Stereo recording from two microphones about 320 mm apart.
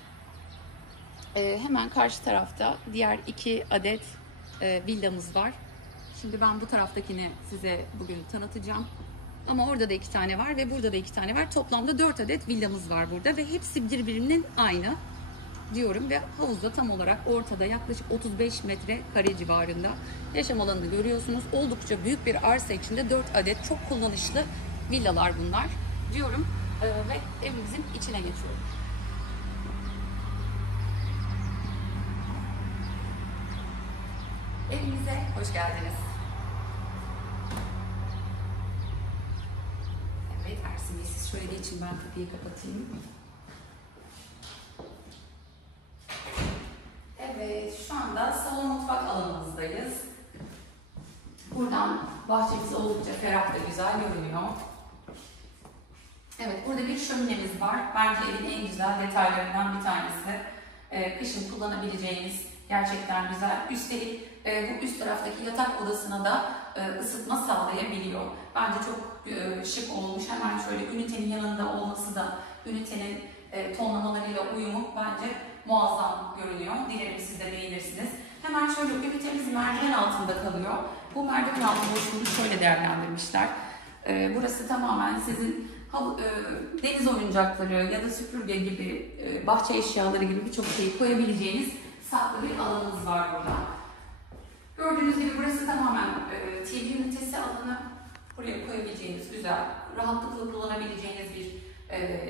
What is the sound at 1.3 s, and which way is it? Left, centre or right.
A woman's voice, centre.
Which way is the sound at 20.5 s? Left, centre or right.
Left.